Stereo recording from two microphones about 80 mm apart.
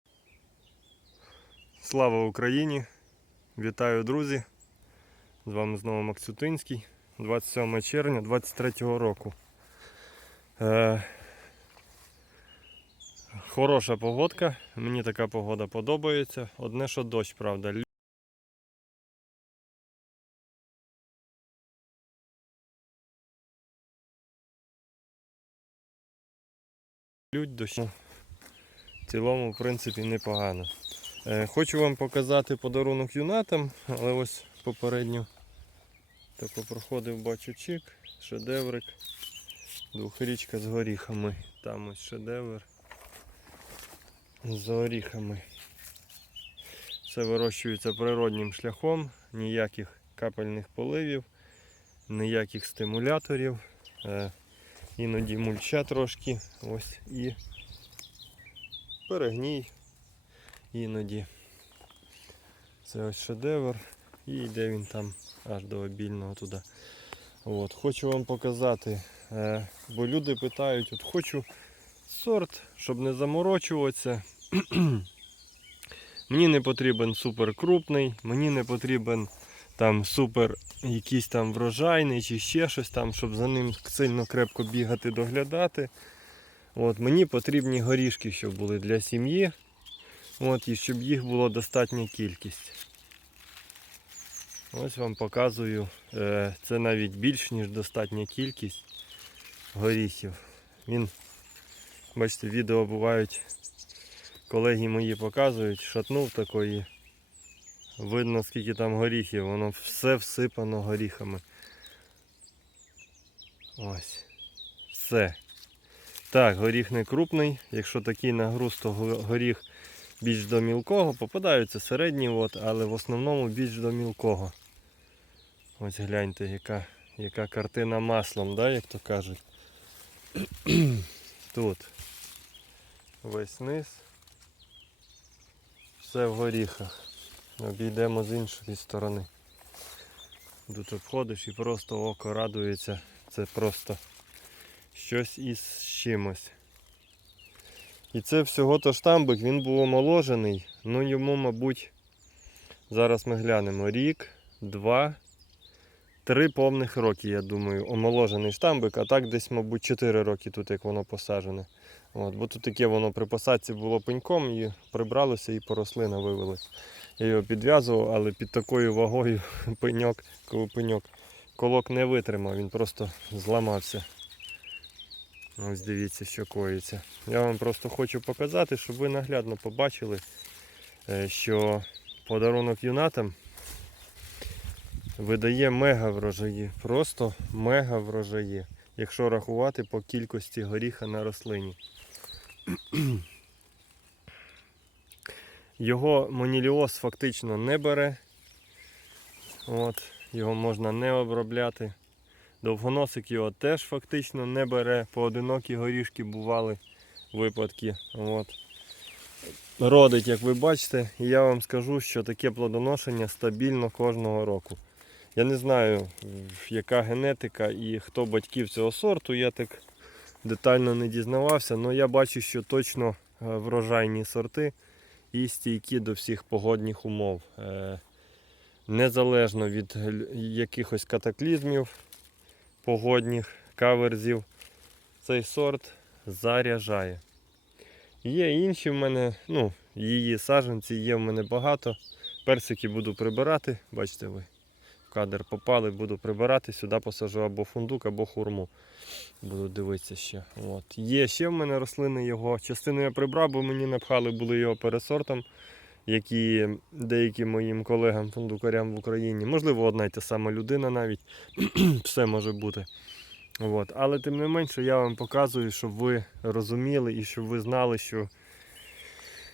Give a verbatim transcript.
Слава Україні! Вітаю, друзі! З вами знову Максютинський. двадцять сьоме червня двадцять третього року. Е, Хороша погодка, мені така погода подобається. Одне, що дощ, правда. Лють дощ. В цілому, в принципі, непогано. Е, хочу вам показати подарунок юнатам, але ось попередньо тако проходив, бачу чик, шедеврик, двохрічка з горіхами. Там ось шедевр з горіхами. Все вирощується природнім шляхом, ніяких капельних поливів, ніяких стимуляторів, е, іноді мульча трошки, ось і перегній іноді. Це ось шедевр і йде він там аж до обільного туди. От, хочу вам показати, е, бо люди питають, от хочу сорт, щоб не заморочуватися. Мені не потрібен супер крупний, мені не потрібен там супер якийсь там врожайний чи ще щось там, щоб за ним сильно крепко бігати, доглядати. От, мені потрібні горішки, щоб були для сім'ї. От, і щоб їх було достатня кількість. Ось вам показую, це навіть більш ніж достатня кількість горіхів. Він, бачите, відео бувають, колеги мої показують, шатнув такої, видно скільки там горіхів, воно все всипано горіхами. Ось, все. Так, горіх не крупний, якщо такий нагруз, то горіх більш до мілкого, попадаються середні, от, але в основному більш до мілкого. Ось гляньте, яка, яка картина маслом, да, як то кажуть. Тут весь низ, все в горіхах. Обійдемо з іншої сторони. Тут обходиш і просто око радується. Це просто щось із чимось. І це всього-то штамбик, він був омоложений, ну йому, мабуть, зараз ми глянемо, рік, два, три повних роки, я думаю, омоложений штамбик, а так десь, мабуть, чотири роки тут, як воно посаджене. От, бо тут таке воно при посадці було пеньком, і прибралося, і порослина вивелась. Я його підв'язував, але під такою вагою пеньок, пеньок, колок не витримав, він просто зламався. Ось дивіться, що коїться. Я вам просто хочу показати, щоб ви наглядно побачили, що подарунок юнатам видає мега врожаї. Просто мега врожаї, якщо рахувати по кількості горіха на рослині. Його моніліоз фактично не бере. От, його можна не обробляти. Довгоносик його теж фактично не бере, поодинокі горішки бували випадки. От. Родить, як ви бачите, і я вам скажу, що таке плодоношення стабільно кожного року. Я не знаю, яка генетика і хто батьків цього сорту, я так детально не дізнавався, але я бачу, що точно врожайні сорти і стійкі до всіх погодних умов. Незалежно від якихось катаклізмів погодних, каверзів, цей сорт заряджає. Є інші в мене, ну, її саджанці є в мене багато. Персики буду прибирати, бачите ви, в кадр попали, буду прибирати, сюди посаджу або фундук, або хурму. Буду дивитися ще. От. Є ще в мене рослини його, частину я прибрав, бо мені напхали були його пересортом, які деяким моїм колегам-фундукарям в Україні, можливо, одна й та сама людина навіть, все може бути. От. Але тим не менше я вам показую, щоб ви розуміли і щоб ви знали, що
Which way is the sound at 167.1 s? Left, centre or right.
Right.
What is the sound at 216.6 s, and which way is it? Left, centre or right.
Speech, centre.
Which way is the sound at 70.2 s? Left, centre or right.
Right.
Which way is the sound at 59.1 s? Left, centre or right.
Centre.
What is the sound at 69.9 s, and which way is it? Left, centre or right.
Speech, right.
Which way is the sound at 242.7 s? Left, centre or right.
Right.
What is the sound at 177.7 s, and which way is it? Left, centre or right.
Speech, right.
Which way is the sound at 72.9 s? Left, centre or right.
Centre.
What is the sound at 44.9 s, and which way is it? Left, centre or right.
Speech, right.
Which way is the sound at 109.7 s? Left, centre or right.
Right.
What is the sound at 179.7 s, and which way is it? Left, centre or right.
Speech, right.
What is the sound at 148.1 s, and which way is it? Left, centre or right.
Speech, right.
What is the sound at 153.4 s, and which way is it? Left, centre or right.
Speech, right.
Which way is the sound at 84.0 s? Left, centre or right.
Right.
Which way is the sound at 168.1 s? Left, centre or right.
Right.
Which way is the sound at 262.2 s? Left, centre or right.
Right.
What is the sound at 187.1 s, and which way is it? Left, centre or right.
Speech, right.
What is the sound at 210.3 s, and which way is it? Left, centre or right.
Speech, right.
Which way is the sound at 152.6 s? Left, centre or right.
Right.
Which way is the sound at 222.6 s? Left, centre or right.
Right.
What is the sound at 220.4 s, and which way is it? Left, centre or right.
Speech, right.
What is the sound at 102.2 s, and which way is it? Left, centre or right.
Speech, right.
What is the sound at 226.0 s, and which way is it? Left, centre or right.
Speech, right.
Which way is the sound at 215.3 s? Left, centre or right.
Right.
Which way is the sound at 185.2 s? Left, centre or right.
Right.